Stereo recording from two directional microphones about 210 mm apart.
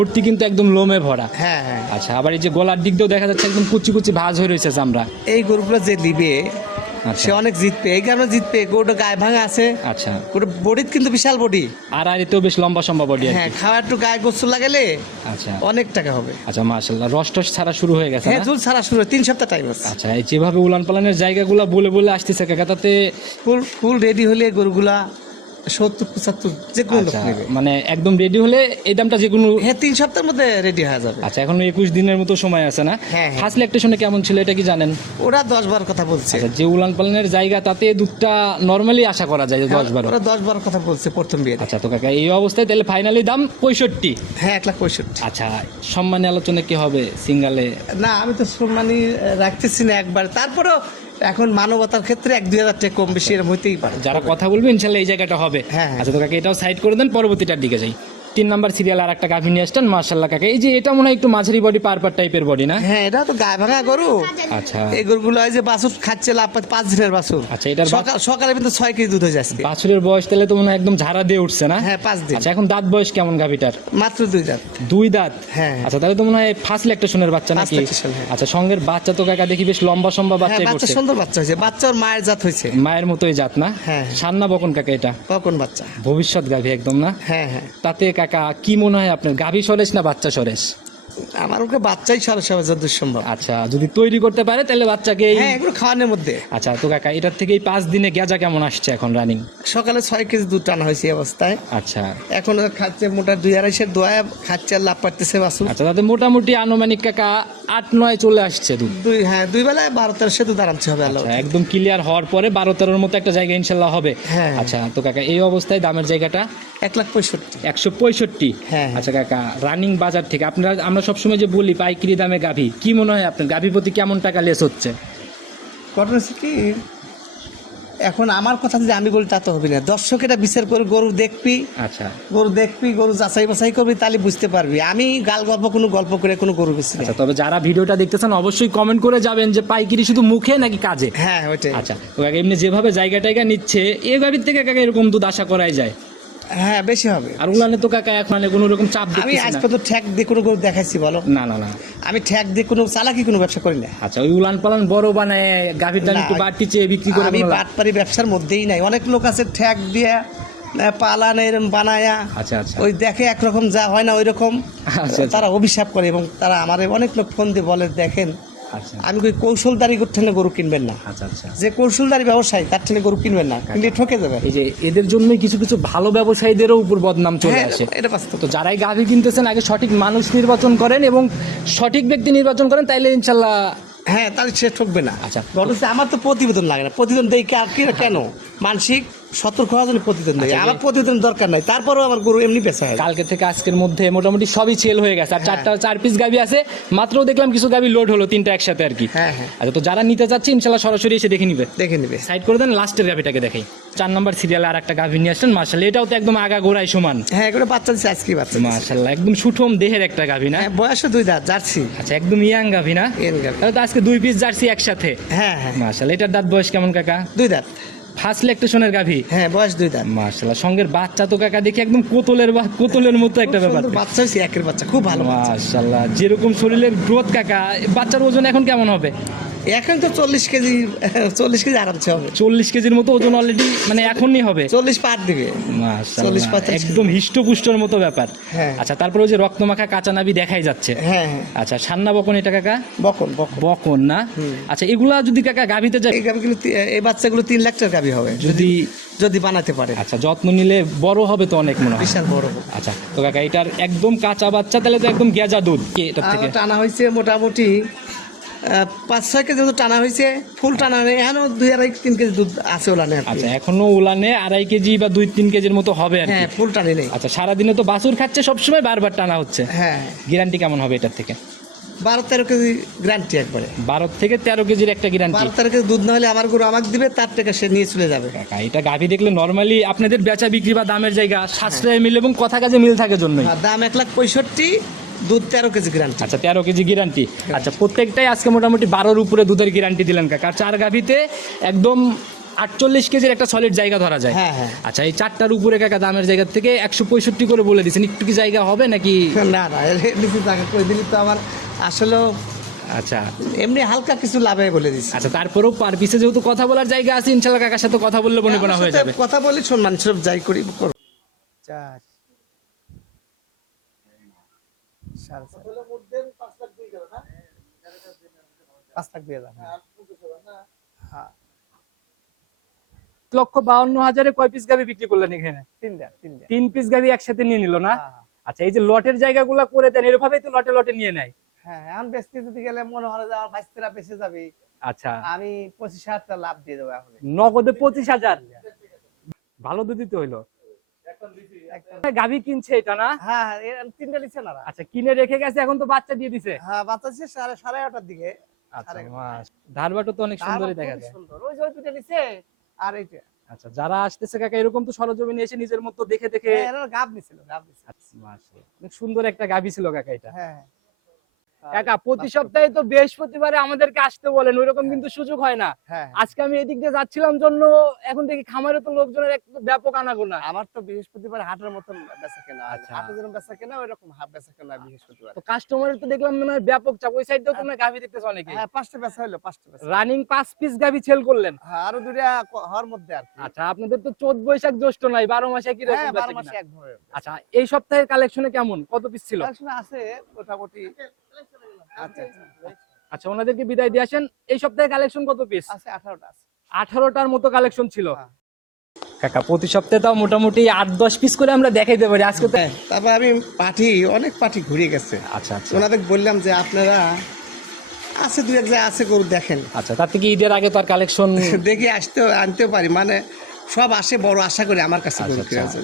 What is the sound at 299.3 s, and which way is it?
Speech, 50° left (ahead or behind).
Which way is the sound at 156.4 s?
20° right (ahead or behind).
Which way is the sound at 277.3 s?
50° left (ahead or behind).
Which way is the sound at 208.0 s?
50° left (ahead or behind).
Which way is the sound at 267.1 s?
30° right (ahead or behind).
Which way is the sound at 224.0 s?
40° left (ahead or behind).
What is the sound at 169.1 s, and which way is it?
Speech, 55° left (ahead or behind).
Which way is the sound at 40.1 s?
55° left (ahead or behind).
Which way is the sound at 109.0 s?
55° left (ahead or behind).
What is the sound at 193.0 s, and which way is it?
Speech, 25° right (ahead or behind).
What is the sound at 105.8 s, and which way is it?
A man's voice, 30° right (ahead or behind).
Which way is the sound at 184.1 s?
50° left (ahead or behind).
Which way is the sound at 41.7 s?
25° right (ahead or behind).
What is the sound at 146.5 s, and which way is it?
A man's voice, 40° left (ahead or behind).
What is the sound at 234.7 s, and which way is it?
Speech, 40° left (ahead or behind).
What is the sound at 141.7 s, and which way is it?
Speech, 25° right (ahead or behind).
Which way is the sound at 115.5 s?
25° right (ahead or behind).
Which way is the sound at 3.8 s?
15° right (ahead or behind).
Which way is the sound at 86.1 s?
25° right (ahead or behind).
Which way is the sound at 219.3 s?
45° left (ahead or behind).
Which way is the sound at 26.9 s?
25° right (ahead or behind).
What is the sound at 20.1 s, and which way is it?
A man's voice, 25° right (ahead or behind).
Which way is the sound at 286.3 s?
30° right (ahead or behind).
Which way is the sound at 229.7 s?
40° left (ahead or behind).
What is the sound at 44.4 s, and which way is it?
A man's voice, 55° left (ahead or behind).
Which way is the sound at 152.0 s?
45° left (ahead or behind).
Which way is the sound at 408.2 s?
55° left (ahead or behind).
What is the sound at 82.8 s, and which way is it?
A man's voice, 25° right (ahead or behind).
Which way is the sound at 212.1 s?
40° right (ahead or behind).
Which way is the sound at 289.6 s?
35° right (ahead or behind).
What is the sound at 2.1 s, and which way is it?
A man's voice, 25° right (ahead or behind).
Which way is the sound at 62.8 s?
45° left (ahead or behind).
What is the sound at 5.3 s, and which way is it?
A man's voice, 50° left (ahead or behind).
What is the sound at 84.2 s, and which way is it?
A man's voice, 25° right (ahead or behind).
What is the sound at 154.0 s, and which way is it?
A man's voice, 25° right (ahead or behind).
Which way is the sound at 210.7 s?
55° left (ahead or behind).